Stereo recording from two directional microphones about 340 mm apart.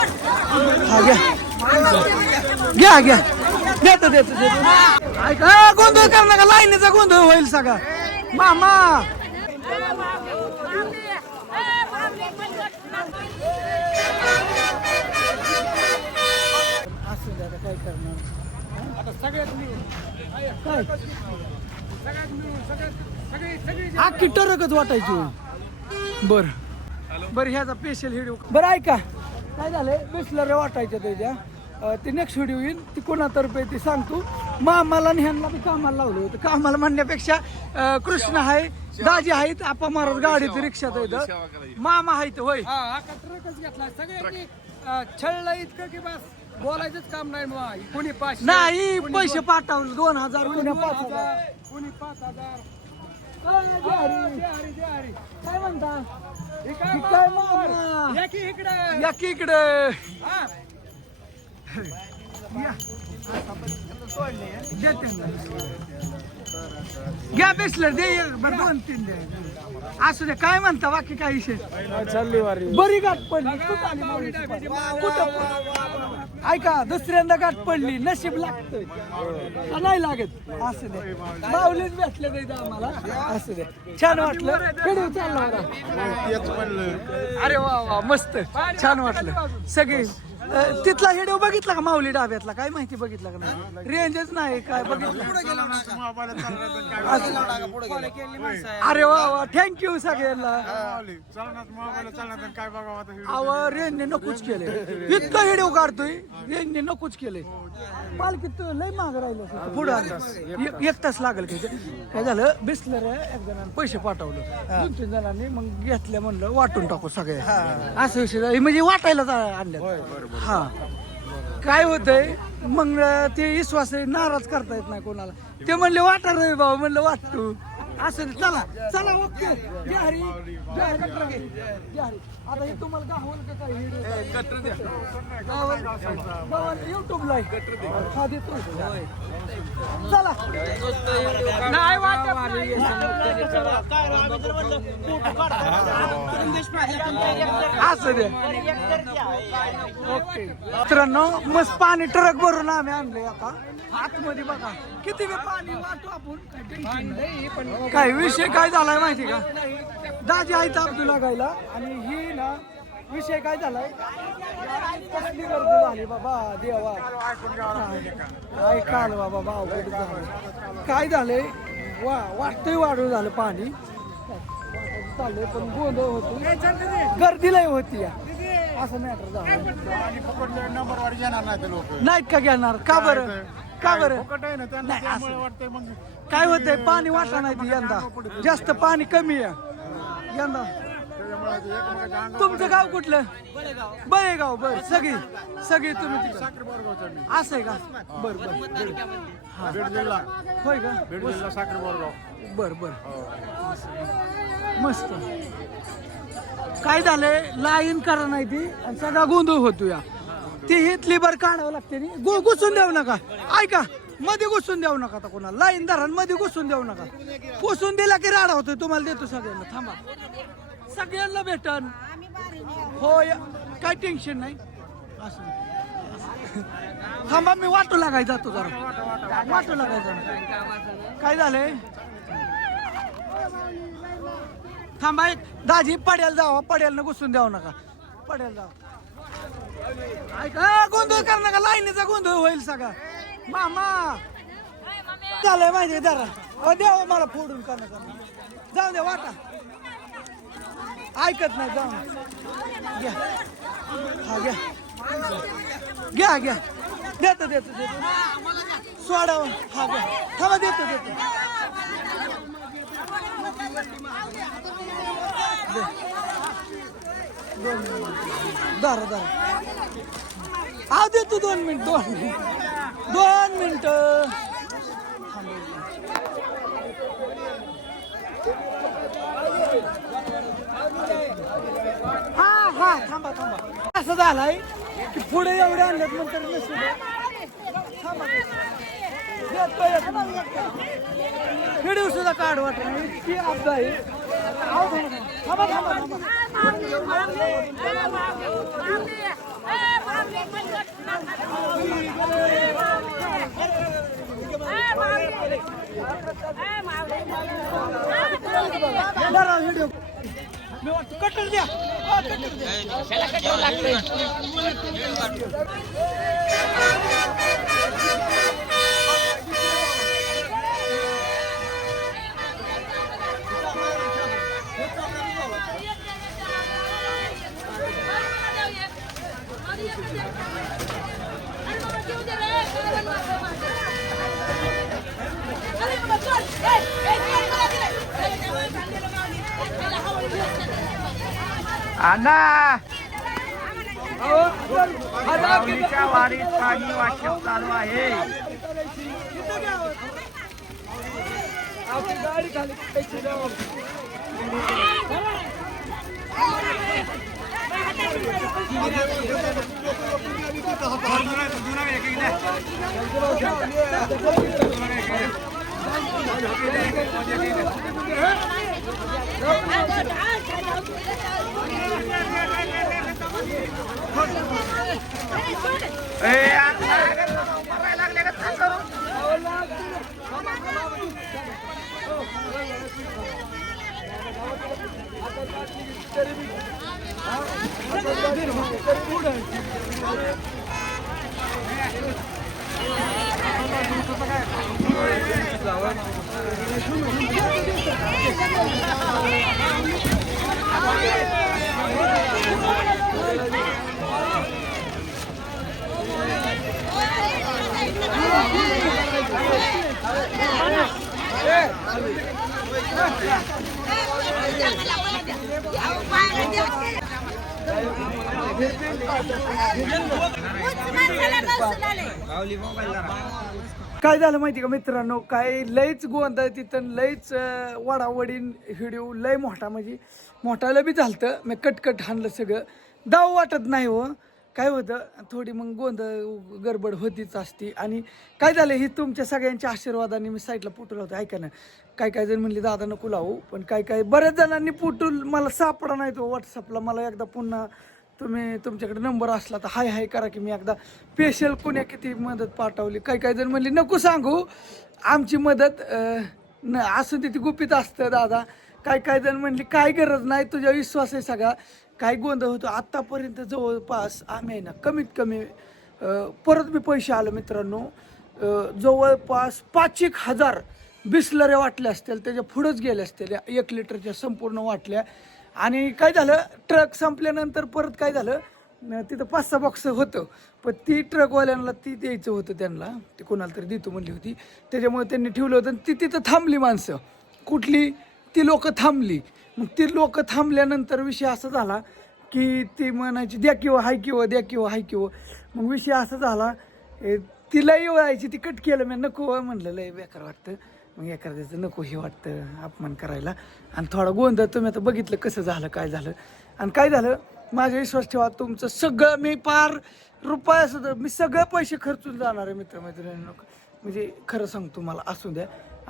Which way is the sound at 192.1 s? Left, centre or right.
Centre.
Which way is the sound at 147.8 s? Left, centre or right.
Centre.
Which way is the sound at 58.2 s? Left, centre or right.
Right.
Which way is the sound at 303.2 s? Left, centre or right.
Centre.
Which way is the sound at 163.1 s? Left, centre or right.
Centre.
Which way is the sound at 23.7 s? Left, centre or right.
Right.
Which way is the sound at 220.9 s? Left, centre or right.
Centre.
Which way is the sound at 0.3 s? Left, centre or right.
Centre.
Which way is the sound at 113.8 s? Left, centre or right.
Centre.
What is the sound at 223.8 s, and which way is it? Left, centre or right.
Speech, centre.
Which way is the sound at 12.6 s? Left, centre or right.
Centre.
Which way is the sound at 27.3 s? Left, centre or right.
Centre.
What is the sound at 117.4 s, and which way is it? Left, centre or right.
Speech, left.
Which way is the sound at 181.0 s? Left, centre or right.
Centre.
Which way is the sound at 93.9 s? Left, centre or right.
Centre.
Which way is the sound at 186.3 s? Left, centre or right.
Centre.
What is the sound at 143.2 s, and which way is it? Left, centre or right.
Speech, left.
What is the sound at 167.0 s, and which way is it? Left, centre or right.
Speech, centre.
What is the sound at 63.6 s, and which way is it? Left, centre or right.
Speech, centre.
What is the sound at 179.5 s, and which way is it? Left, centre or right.
Speech, left.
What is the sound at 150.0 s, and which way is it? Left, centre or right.
Speech, centre.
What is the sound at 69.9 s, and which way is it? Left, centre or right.
Speech, centre.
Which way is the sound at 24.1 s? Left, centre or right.
Centre.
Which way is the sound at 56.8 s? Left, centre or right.
Right.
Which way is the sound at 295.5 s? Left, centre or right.
Centre.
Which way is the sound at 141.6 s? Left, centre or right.
Centre.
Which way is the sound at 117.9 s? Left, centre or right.
Centre.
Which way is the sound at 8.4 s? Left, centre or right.
Centre.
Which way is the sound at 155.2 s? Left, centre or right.
Centre.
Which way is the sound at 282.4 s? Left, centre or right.
Centre.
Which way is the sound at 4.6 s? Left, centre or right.
Centre.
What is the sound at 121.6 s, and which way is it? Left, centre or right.
A man's voice, centre.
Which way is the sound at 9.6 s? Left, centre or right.
Centre.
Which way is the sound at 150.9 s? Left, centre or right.
Centre.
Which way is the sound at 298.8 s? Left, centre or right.
Centre.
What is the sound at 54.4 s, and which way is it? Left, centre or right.
Speech, right.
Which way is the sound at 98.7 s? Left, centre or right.
Centre.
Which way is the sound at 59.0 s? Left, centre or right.
Centre.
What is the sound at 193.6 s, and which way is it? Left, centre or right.
Speech, centre.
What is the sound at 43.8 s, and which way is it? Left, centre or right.
Speech, centre.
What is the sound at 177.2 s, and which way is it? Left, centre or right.
A man's voice, centre.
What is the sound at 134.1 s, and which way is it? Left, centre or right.
Speech, centre.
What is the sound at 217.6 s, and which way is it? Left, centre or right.
A man's voice, centre.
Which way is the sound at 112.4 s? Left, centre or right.
Centre.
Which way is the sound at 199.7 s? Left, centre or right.
Centre.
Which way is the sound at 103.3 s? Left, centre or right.
Centre.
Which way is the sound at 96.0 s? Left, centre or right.
Centre.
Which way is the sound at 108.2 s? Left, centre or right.
Centre.